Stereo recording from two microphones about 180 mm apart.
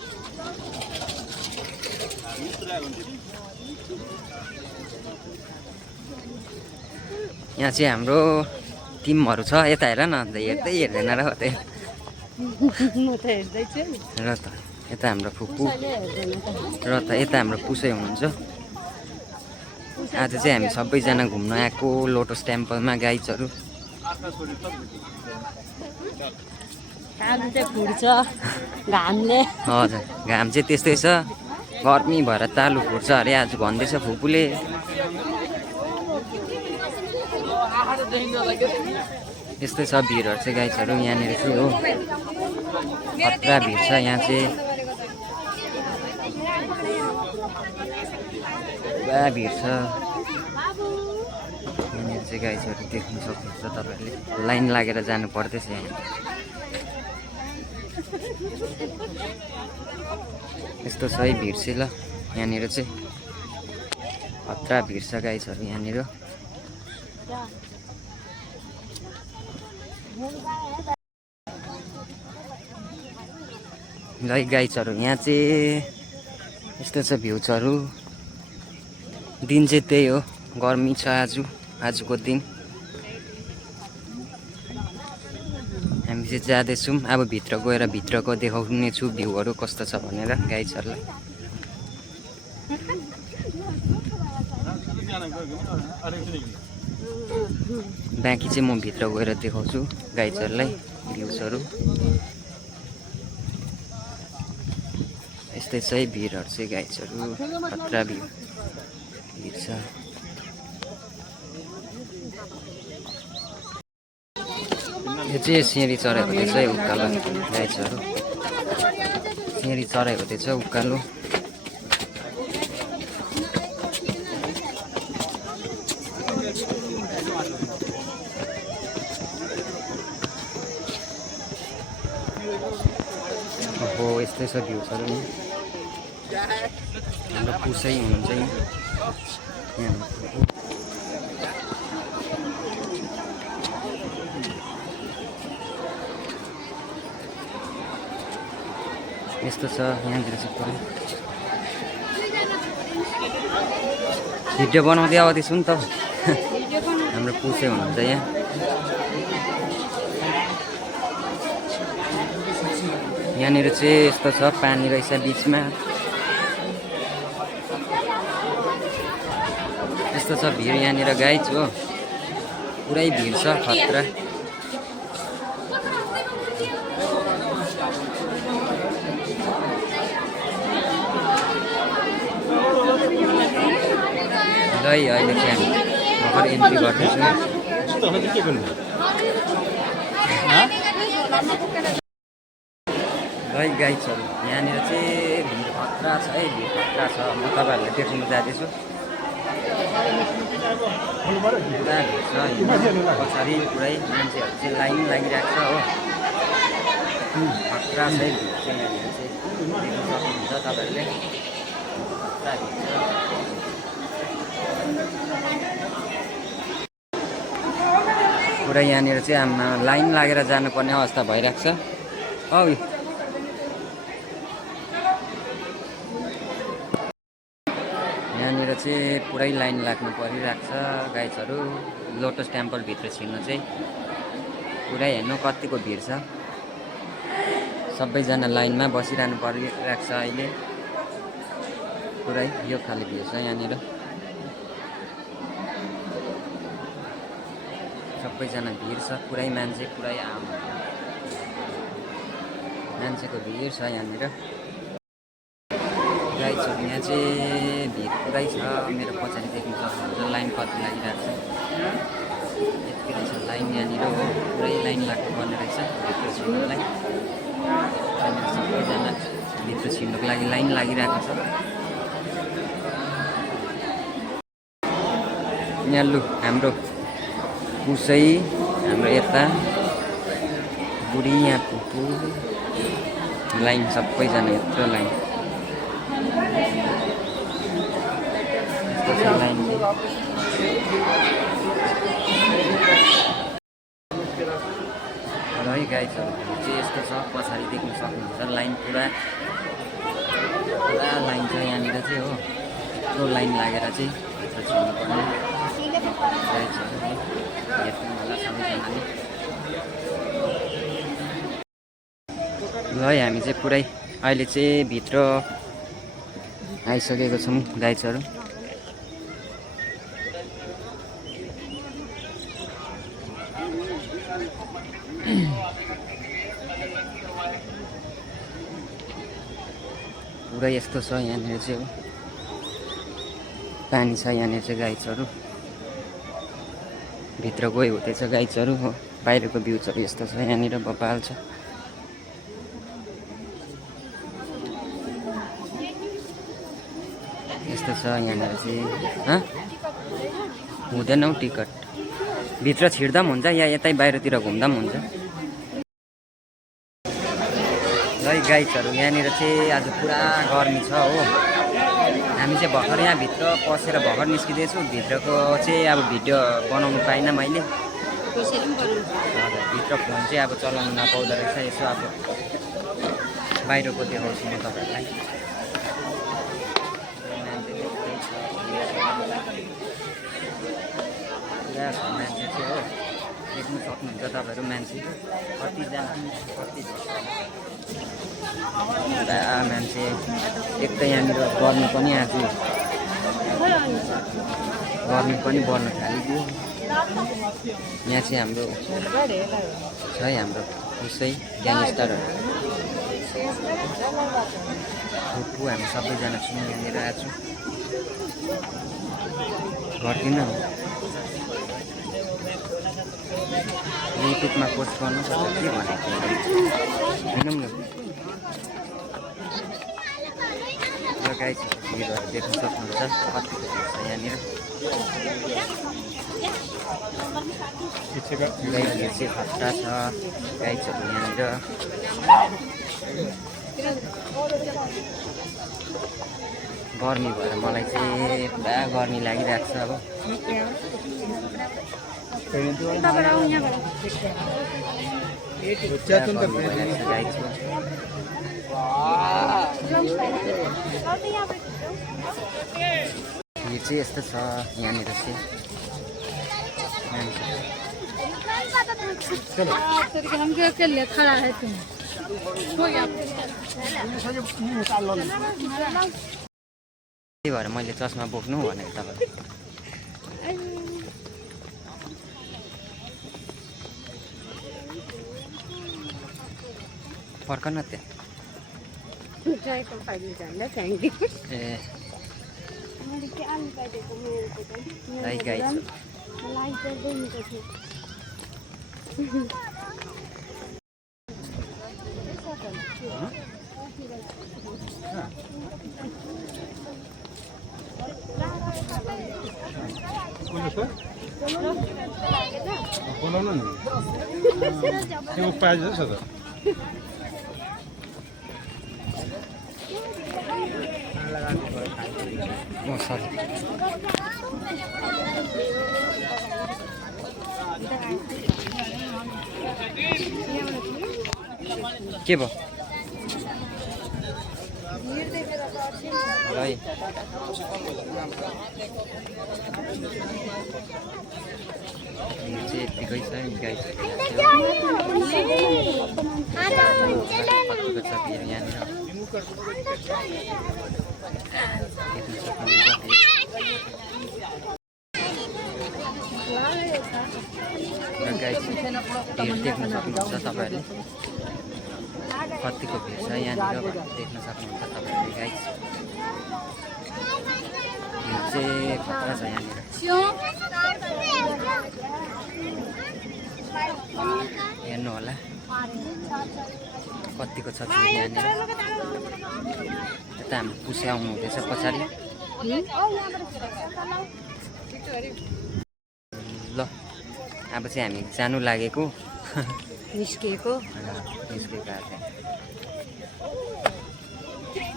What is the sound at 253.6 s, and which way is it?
Speech, 20° left (ahead or behind).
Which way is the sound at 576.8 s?
Centre (ahead or behind).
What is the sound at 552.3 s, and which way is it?
Speech, centre (ahead or behind).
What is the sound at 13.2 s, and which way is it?
Speech, 50° left (ahead or behind).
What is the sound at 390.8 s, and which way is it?
Speech, 15° left (ahead or behind).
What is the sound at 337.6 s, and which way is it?
Speech, centre (ahead or behind).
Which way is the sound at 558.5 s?
10° left (ahead or behind).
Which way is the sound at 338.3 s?
35° left (ahead or behind).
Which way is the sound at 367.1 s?
10° left (ahead or behind).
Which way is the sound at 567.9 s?
55° left (ahead or behind).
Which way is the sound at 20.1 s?
Centre (ahead or behind).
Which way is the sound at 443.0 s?
75° left (ahead or behind).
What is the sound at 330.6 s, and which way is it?
Speech, 5° left (ahead or behind).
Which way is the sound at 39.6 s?
Centre (ahead or behind).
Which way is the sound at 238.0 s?
25° left (ahead or behind).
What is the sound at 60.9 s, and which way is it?
Speech, 10° right (ahead or behind).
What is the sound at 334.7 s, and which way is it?
Speech, 5° left (ahead or behind).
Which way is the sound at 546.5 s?
35° left (ahead or behind).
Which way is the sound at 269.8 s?
5° left (ahead or behind).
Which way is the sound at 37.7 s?
25° right (ahead or behind).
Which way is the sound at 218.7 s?
15° left (ahead or behind).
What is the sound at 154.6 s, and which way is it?
Speech, centre (ahead or behind).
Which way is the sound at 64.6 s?
Centre (ahead or behind).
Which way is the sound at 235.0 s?
5° left (ahead or behind).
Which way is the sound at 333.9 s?
15° left (ahead or behind).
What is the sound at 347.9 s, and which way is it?
Speech, 10° left (ahead or behind).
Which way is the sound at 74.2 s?
Centre (ahead or behind).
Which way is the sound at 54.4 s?
5° left (ahead or behind).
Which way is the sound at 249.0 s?
10° left (ahead or behind).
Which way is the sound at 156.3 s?
15° left (ahead or behind).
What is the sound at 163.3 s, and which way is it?
Speech, 5° right (ahead or behind).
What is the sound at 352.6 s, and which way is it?
Speech, 10° left (ahead or behind).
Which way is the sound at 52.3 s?
Centre (ahead or behind).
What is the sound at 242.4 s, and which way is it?
Speech, 15° left (ahead or behind).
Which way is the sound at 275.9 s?
5° left (ahead or behind).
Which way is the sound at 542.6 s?
30° left (ahead or behind).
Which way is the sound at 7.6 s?
Centre (ahead or behind).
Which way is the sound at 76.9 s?
10° left (ahead or behind).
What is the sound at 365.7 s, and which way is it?
Speech, centre (ahead or behind).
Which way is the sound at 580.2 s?
25° left (ahead or behind).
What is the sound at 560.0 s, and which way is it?
Speech, 20° right (ahead or behind).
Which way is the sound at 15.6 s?
25° left (ahead or behind).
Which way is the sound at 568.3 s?
40° left (ahead or behind).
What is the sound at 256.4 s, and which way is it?
Speech, centre (ahead or behind).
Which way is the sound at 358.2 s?
5° left (ahead or behind).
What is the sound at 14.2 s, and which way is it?
Speech, 10° left (ahead or behind).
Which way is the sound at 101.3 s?
5° left (ahead or behind).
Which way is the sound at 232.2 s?
5° right (ahead or behind).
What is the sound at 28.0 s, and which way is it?
Speech, 20° left (ahead or behind).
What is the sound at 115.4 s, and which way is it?
Speech, 5° left (ahead or behind).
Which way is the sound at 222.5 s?
55° left (ahead or behind).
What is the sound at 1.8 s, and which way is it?
Ratchet, 60° left (ahead or behind).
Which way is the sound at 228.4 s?
15° left (ahead or behind).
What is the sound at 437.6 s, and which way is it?
Speech, 15° left (ahead or behind).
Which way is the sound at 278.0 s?
10° left (ahead or behind).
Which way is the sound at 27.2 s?
60° left (ahead or behind).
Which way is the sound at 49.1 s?
5° right (ahead or behind).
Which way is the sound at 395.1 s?
10° left (ahead or behind).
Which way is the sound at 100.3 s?
10° right (ahead or behind).